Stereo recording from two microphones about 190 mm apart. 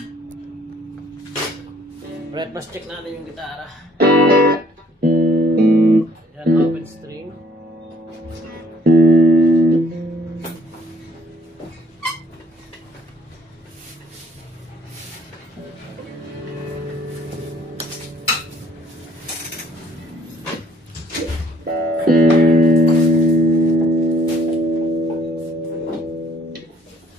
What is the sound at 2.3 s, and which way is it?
Speech, 25° right (ahead or behind).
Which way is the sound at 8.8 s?
55° right (ahead or behind).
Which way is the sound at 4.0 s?
55° right (ahead or behind).